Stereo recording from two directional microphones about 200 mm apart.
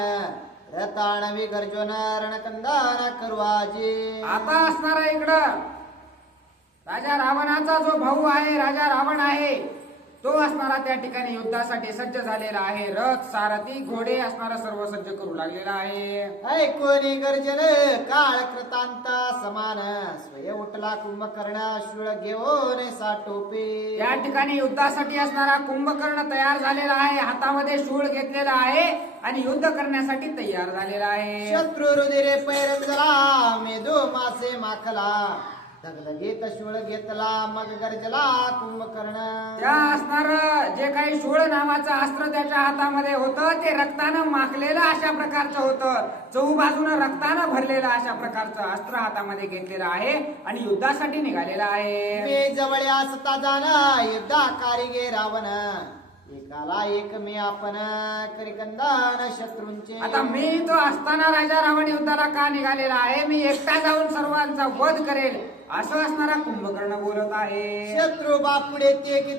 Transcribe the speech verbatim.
रताणवी गर्जन रणकंदाना करवाजी. आता असणार आहे इकडं राजा रावणाचा जो भाऊ आहे, राजा रावण आहे, तो असणारा त्या ठिकाणी युद्धासाठी सज्ज झालेला आहे. रथ सारथी घोडे असणारा सर्व सज्ज करू लागलेला आहे. ऐकोनी गर्जन काळ कृतांता समान स्वय उठला कुंभकर्ण शूळ घेऊन साटोपे. या ठिकाणी युद्धासाठी असणारा कुंभकर्ण तयार झालेला आहे. हातामध्ये शूळ घेतलेला आहे आणि युद्ध करण्यासाठी तयार झालेला आहे. शत्रू रुधिरे पैरंजला मेदो मासे माखला दगदगीत शूळ घेतला मग गर्जला कुंभकर्ण. त्या असणार जे काही शूळ नावाचं अस्त्र त्याच्या हातामध्ये होतं ते रक्तानं माखलेलं अशा प्रकारचं होतं. चहूबाजूनं रक्तानं भरलेलं अशा प्रकारचं अस्त्र हातामध्ये घेतलेलं आहे आणि युद्धासाठी निघालेला आहे. मी जवळ असता जाणं युद्धाकारी गे रावण एकाला एक मी आपण करिकंदान शत्रूंचे. आता मी तो असताना राजा रावण युद्धाला का निघालेला आहे? मी एकटा जाऊन सर्वांचा वध करेल असं असणारा कुंभकर्ण बोलत आहे. शत्रू बापुडे ते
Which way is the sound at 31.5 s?
20° left (ahead or behind).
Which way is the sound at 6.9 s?
10° right (ahead or behind).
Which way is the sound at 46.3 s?
10° right (ahead or behind).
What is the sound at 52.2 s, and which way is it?
Music, 20° left (ahead or behind).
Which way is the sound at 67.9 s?
20° left (ahead or behind).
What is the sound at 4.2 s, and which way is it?
A woman's voice, 10° right (ahead or behind).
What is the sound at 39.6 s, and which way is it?
Speech, 10° right (ahead or behind).